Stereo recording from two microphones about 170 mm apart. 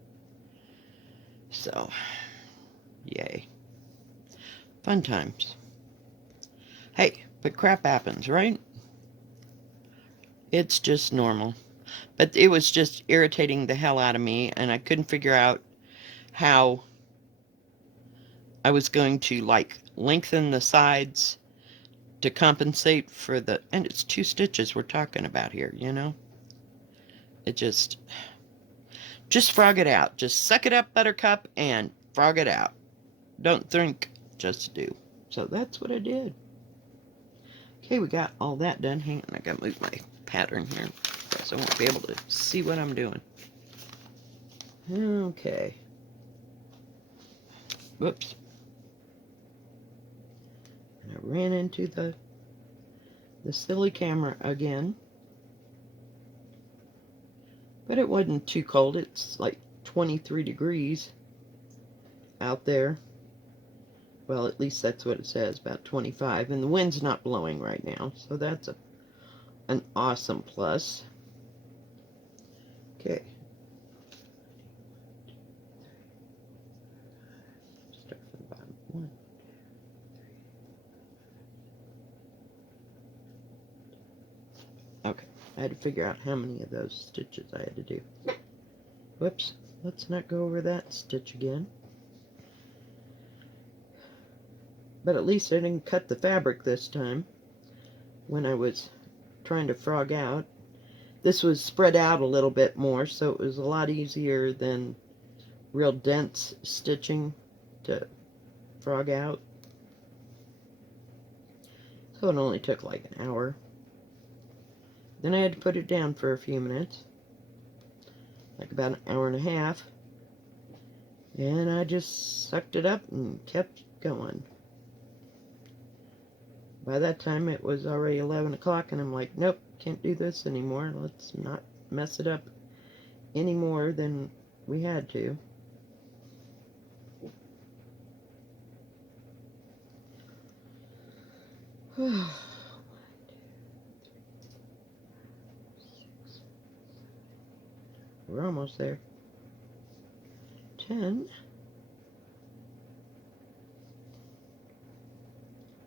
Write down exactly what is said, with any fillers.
So, yay. Fun times. Hey, but crap happens, right? It's just normal. But it was just irritating the hell out of me, and I couldn't figure out how I was going to, like, lengthen the sides to compensate for the... And it's two stitches we're talking about here, you know? It just... Just frog it out. Just suck it up, Buttercup, and frog it out. Don't think, just do. So that's what I did. Okay, we got all that done. Hang on, I gotta move my pattern here, because I won't be able to see what I'm doing. Okay. Whoops. I ran into the the silly camera again. But it wasn't too cold. It's like twenty-three degrees out there. Well, at least that's what it says, about twenty-five. And the wind's not blowing right now, so that's a an awesome plus. Okay. Start from the bottom. One. Okay, I had to figure out how many of those stitches I had to do. Whoops, let's not go over that stitch again. But at least I didn't cut the fabric this time when I was trying to frog out. This was spread out a little bit more, so it was a lot easier than real dense stitching to frog out. So it only took like an hour. Then I had to put it down for a few minutes, like about an hour and a half, and I just sucked it up and kept going. By that time it was already eleven o'clock, and I'm like, nope, can't do this anymore. Let's not mess it up any more than we had to. We're almost there. Ten.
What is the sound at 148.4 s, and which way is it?
Speech, 25° right (ahead or behind).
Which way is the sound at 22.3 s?
45° right (ahead or behind).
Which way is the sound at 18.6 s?
45° right (ahead or behind).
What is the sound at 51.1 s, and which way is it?
Speech, 25° right (ahead or behind).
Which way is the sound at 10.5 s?
45° right (ahead or behind).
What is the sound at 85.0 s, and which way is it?
Speech, 40° right (ahead or behind).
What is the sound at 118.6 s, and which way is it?
Speech, 25° right (ahead or behind).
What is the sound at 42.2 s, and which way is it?
Speech, 75° right (ahead or behind).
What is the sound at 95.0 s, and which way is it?
Speech, 25° right (ahead or behind).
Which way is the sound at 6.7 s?
45° right (ahead or behind).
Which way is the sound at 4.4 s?
45° right (ahead or behind).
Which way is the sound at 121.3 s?
25° right (ahead or behind).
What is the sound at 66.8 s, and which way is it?
Speech, 30° right (ahead or behind).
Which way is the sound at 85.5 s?
25° right (ahead or behind).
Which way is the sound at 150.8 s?
30° right (ahead or behind).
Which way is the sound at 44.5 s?
30° right (ahead or behind).